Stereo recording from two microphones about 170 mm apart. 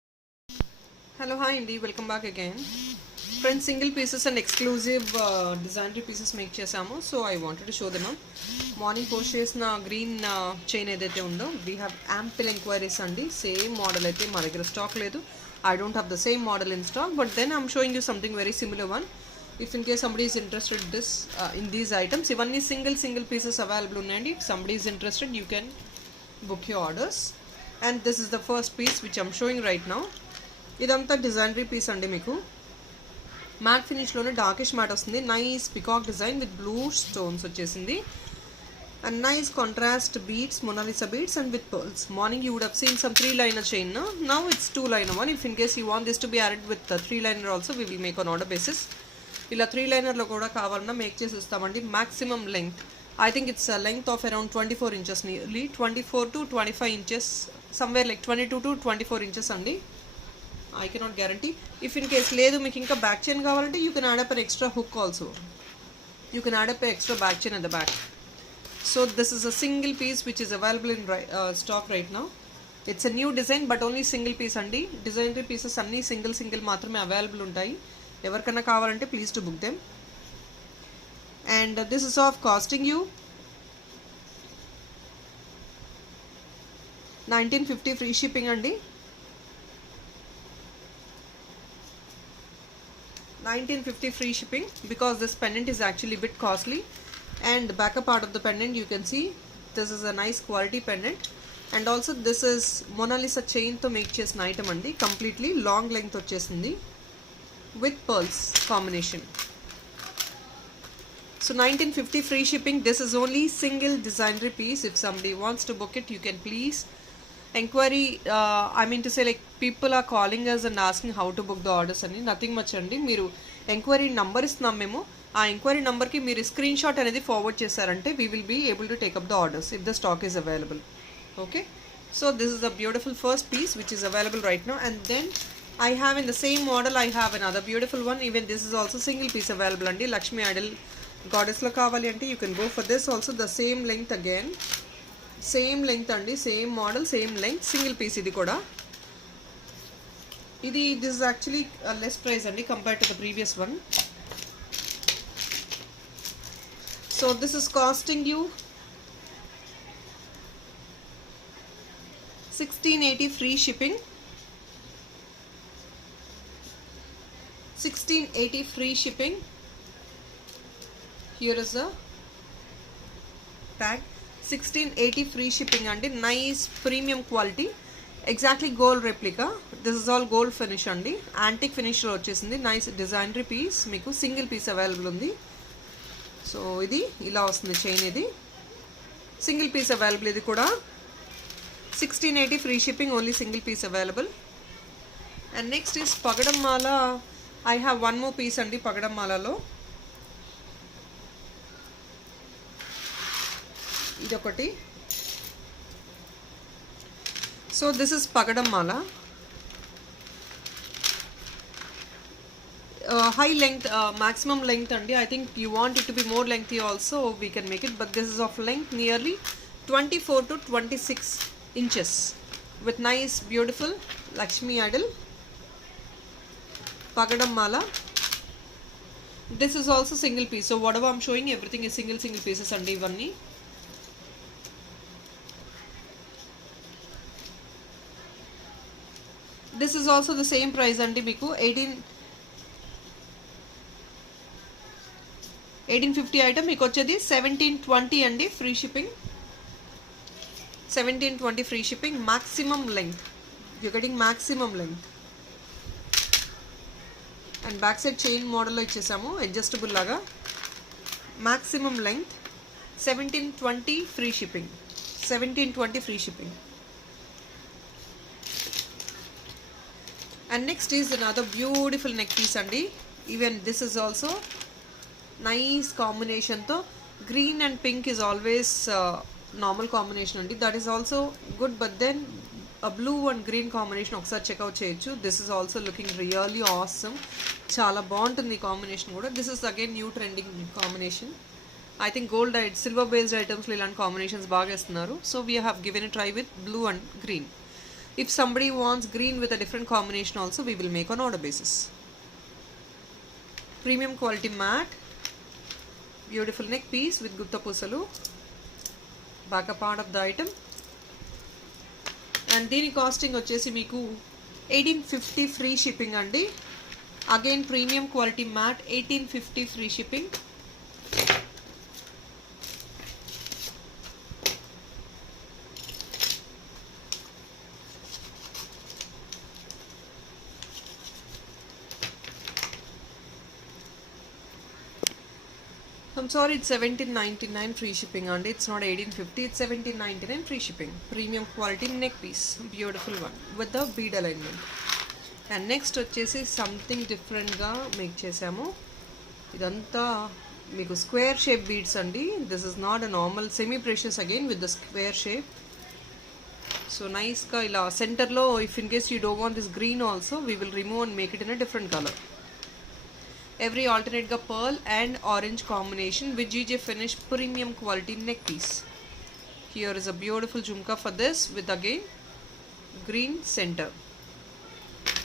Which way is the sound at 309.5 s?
15° left (ahead or behind).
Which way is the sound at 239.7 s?
35° left (ahead or behind).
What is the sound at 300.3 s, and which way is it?
Speech, 15° right (ahead or behind).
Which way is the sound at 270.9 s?
25° right (ahead or behind).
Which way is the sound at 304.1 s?
5° right (ahead or behind).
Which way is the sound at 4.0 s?
Centre (ahead or behind).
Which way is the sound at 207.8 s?
5° right (ahead or behind).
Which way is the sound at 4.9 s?
30° left (ahead or behind).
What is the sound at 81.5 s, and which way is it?
A woman's voice, 20° left (ahead or behind).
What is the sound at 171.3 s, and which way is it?
Speech, 25° left (ahead or behind).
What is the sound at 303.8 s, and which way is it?
Speech, 20° right (ahead or behind).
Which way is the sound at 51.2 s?
25° left (ahead or behind).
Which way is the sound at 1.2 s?
15° left (ahead or behind).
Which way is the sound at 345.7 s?
Centre (ahead or behind).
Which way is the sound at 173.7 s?
10° left (ahead or behind).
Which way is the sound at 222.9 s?
5° left (ahead or behind).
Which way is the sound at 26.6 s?
25° left (ahead or behind).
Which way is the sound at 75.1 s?
25° left (ahead or behind).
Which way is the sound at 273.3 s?
15° right (ahead or behind).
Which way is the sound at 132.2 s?
5° left (ahead or behind).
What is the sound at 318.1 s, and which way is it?
Speech, 35° left (ahead or behind).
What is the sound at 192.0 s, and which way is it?
Speech, 10° left (ahead or behind).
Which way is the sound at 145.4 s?
20° left (ahead or behind).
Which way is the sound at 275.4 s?
15° left (ahead or behind).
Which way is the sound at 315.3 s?
15° left (ahead or behind).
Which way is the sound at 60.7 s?
35° left (ahead or behind).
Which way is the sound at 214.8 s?
40° left (ahead or behind).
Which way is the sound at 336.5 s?
5° left (ahead or behind).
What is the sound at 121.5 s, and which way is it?
A woman's voice, 25° left (ahead or behind).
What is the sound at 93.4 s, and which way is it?
A woman's voice, 15° left (ahead or behind).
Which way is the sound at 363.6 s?
5° left (ahead or behind).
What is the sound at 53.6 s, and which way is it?
Speech, 20° right (ahead or behind).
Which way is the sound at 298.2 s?
10° left (ahead or behind).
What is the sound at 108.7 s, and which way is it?
Speech, 5° left (ahead or behind).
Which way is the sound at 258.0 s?
20° left (ahead or behind).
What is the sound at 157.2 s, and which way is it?
Speech, 25° left (ahead or behind).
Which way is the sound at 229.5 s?
30° left (ahead or behind).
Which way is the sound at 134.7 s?
15° left (ahead or behind).